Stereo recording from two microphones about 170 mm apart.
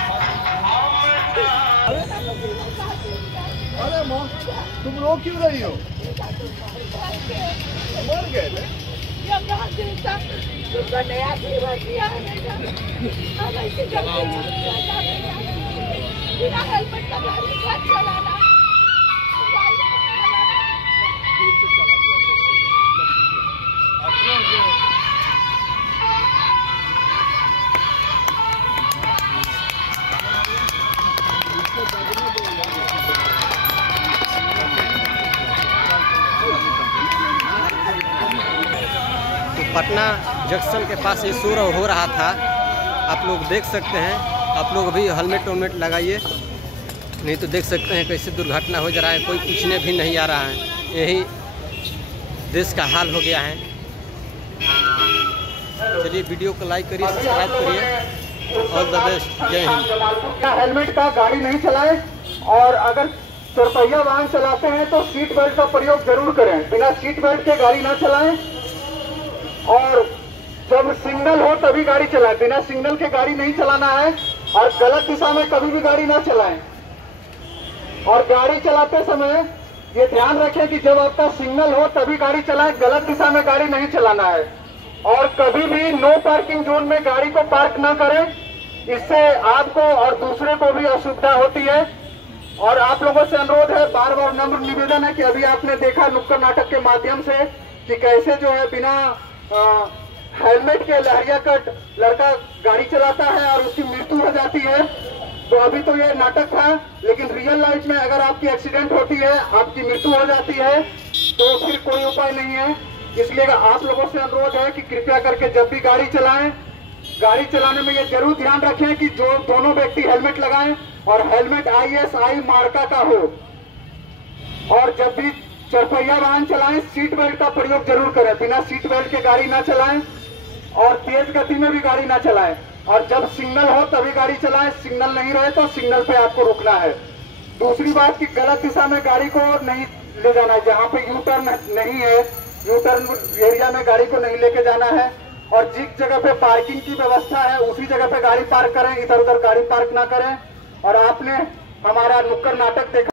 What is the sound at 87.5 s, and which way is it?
Speech, 5° left (ahead or behind).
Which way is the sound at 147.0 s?
45° left (ahead or behind).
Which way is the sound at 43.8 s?
10° right (ahead or behind).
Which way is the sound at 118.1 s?
60° left (ahead or behind).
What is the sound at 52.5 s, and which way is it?
Speech, 5° right (ahead or behind).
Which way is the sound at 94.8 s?
55° left (ahead or behind).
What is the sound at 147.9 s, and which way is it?
A man's voice, 55° left (ahead or behind).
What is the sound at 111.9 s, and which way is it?
Speech, 60° left (ahead or behind).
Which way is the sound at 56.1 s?
5° right (ahead or behind).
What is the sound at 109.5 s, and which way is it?
Speech, 60° left (ahead or behind).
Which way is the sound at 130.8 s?
55° left (ahead or behind).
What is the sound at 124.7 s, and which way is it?
Speech, 60° left (ahead or behind).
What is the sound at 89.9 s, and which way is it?
Speech, 10° left (ahead or behind).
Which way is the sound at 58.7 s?
Centre (ahead or behind).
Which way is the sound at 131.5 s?
60° left (ahead or behind).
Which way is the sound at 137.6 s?
55° left (ahead or behind).